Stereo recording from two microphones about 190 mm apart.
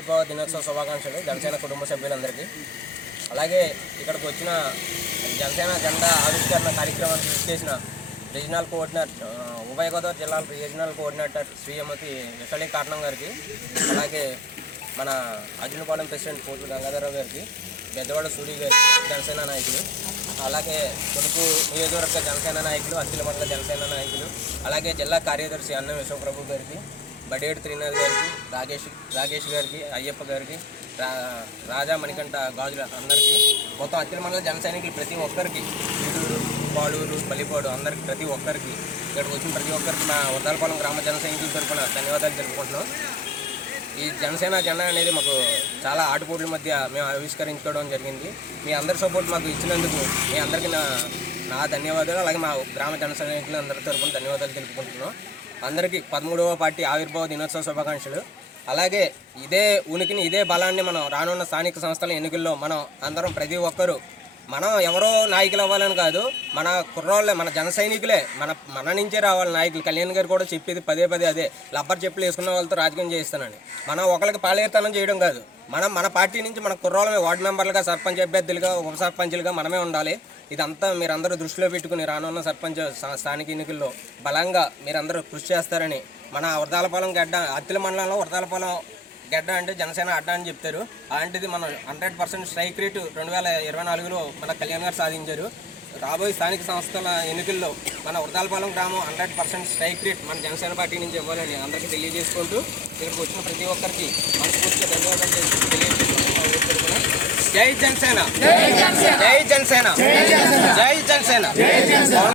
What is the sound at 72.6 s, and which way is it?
Speech, centre (ahead or behind).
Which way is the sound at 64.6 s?
10° right (ahead or behind).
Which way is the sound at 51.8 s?
5° right (ahead or behind).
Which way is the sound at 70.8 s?
Centre (ahead or behind).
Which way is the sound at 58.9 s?
Centre (ahead or behind).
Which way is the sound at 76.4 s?
5° right (ahead or behind).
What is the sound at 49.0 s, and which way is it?
A man's voice, centre (ahead or behind).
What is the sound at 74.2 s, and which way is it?
Speech, 30° right (ahead or behind).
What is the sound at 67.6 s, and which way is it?
Speech, 5° right (ahead or behind).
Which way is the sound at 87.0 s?
5° right (ahead or behind).